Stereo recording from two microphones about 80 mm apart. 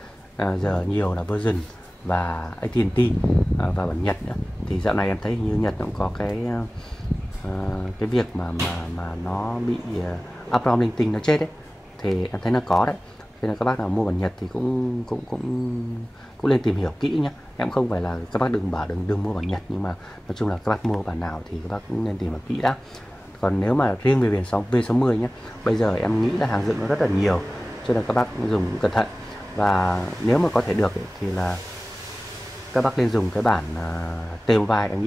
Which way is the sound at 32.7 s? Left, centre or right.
Centre.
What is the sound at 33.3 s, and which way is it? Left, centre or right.
Speech, centre.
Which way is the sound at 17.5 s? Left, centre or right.
Centre.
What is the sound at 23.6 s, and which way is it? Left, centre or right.
Speech, centre.